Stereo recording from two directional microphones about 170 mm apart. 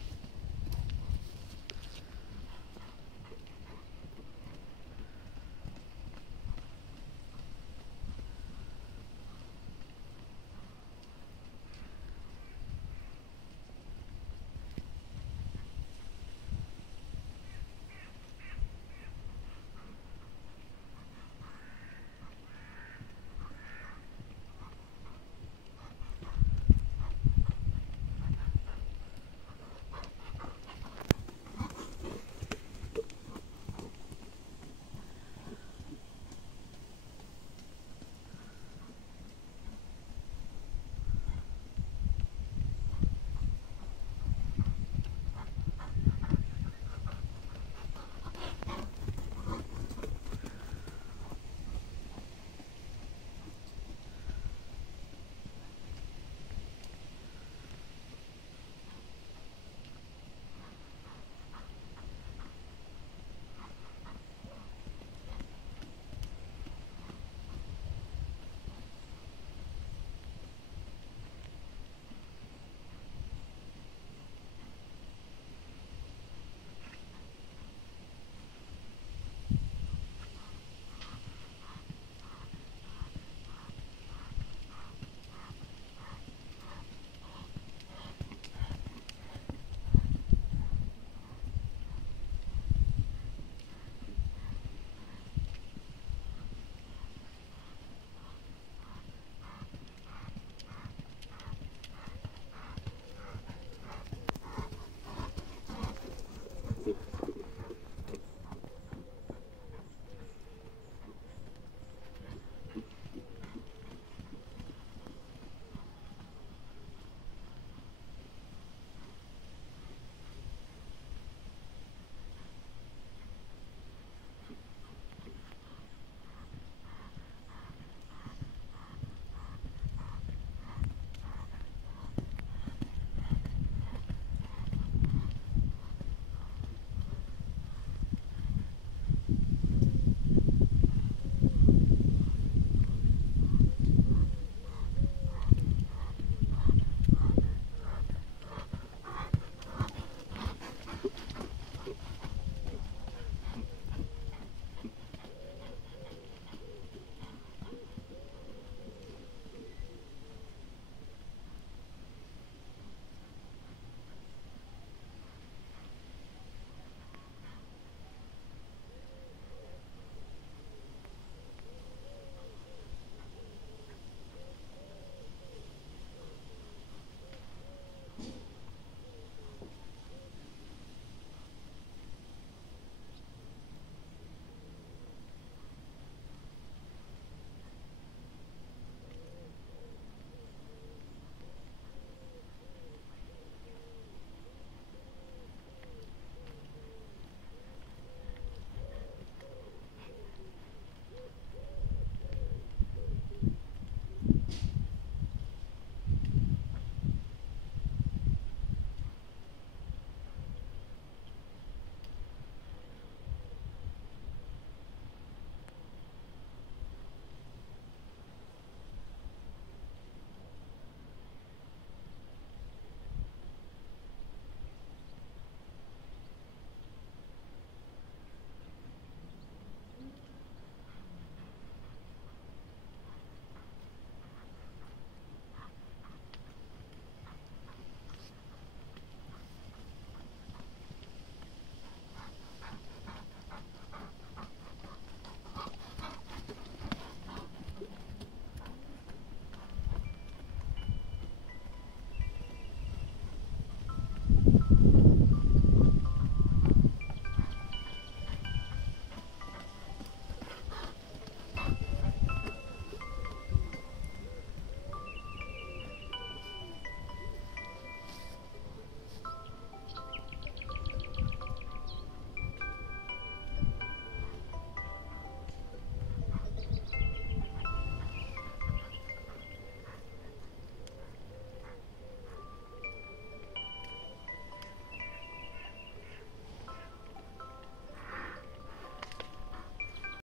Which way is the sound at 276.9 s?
20° left (ahead or behind).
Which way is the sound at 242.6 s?
10° left (ahead or behind).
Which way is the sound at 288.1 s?
5° left (ahead or behind).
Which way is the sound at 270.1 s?
25° left (ahead or behind).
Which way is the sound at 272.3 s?
25° left (ahead or behind).